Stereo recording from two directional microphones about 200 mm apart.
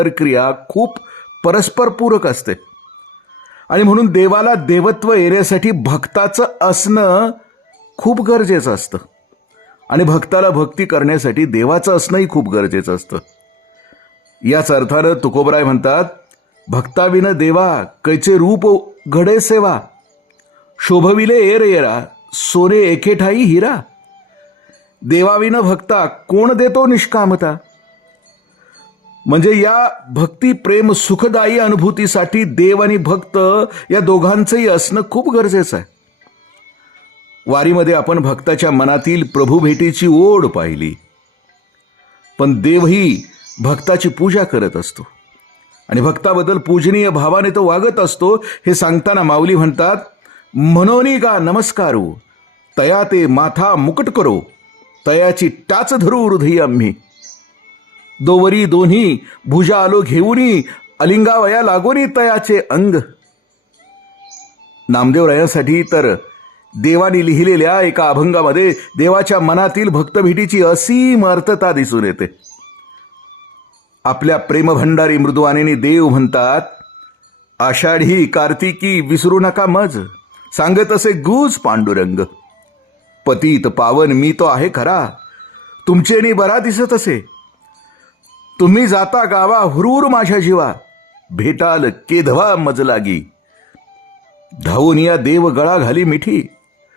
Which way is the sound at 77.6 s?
15° left (ahead or behind).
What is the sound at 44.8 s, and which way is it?
Speech, 20° left (ahead or behind).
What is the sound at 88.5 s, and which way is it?
A man's voice, 15° left (ahead or behind).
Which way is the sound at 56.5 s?
20° left (ahead or behind).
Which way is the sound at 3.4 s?
20° left (ahead or behind).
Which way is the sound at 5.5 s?
15° left (ahead or behind).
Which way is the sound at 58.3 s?
20° left (ahead or behind).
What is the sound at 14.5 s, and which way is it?
A man's voice, 15° left (ahead or behind).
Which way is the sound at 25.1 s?
20° left (ahead or behind).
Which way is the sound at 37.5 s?
25° left (ahead or behind).